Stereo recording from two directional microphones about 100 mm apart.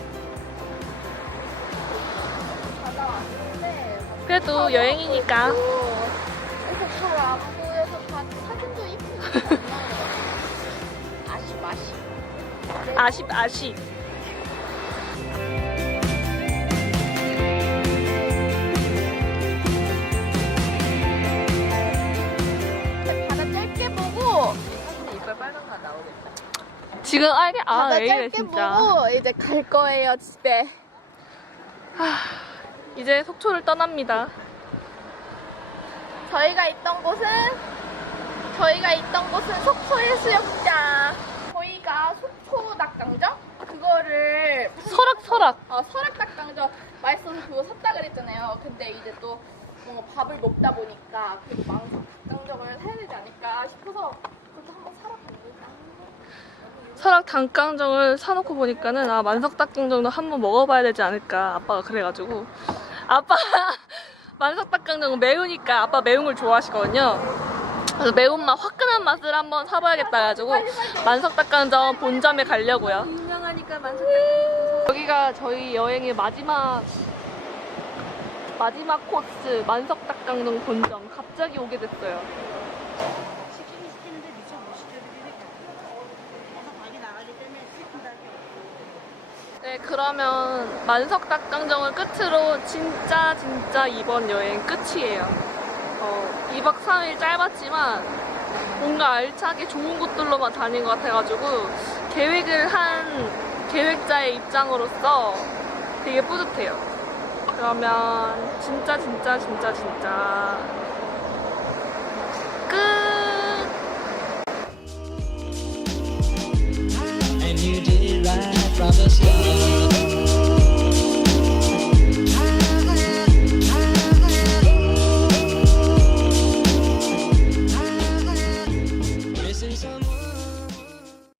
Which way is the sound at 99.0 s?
Centre (ahead or behind).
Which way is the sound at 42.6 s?
20° right (ahead or behind).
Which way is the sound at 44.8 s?
Centre (ahead or behind).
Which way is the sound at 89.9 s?
Centre (ahead or behind).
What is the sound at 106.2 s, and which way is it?
Speech, 10° right (ahead or behind).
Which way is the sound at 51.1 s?
25° right (ahead or behind).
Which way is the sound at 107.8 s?
5° right (ahead or behind).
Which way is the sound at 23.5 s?
20° right (ahead or behind).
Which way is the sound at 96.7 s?
Centre (ahead or behind).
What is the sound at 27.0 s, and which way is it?
Speech, centre (ahead or behind).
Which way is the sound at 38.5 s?
10° right (ahead or behind).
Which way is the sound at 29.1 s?
35° right (ahead or behind).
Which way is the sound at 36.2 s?
15° right (ahead or behind).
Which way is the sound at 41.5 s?
20° right (ahead or behind).